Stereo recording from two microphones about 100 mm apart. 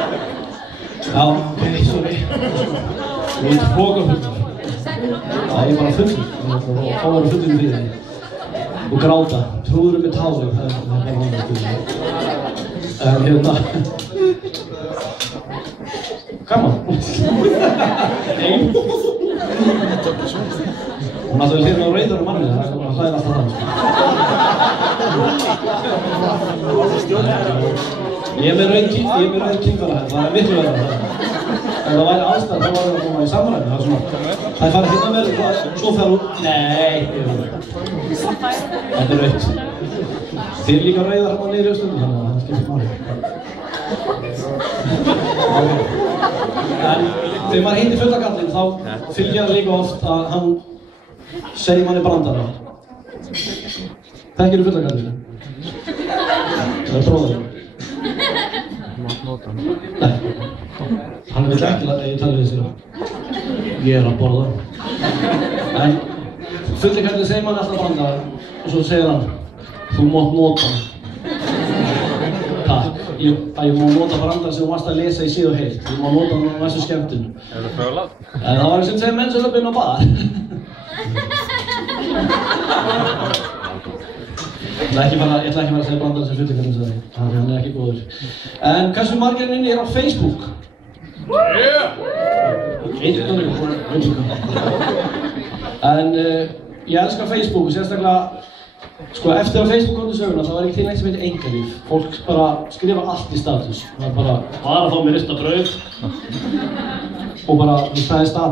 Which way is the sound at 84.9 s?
40° left (ahead or behind).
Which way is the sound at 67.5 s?
25° left (ahead or behind).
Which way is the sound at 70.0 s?
25° right (ahead or behind).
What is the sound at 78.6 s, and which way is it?
A man's voice, 40° left (ahead or behind).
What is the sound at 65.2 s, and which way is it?
Music, 5° right (ahead or behind).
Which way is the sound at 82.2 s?
Centre (ahead or behind).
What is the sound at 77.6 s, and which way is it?
A man's voice, 35° right (ahead or behind).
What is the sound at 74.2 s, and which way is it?
A man's voice, 30° left (ahead or behind).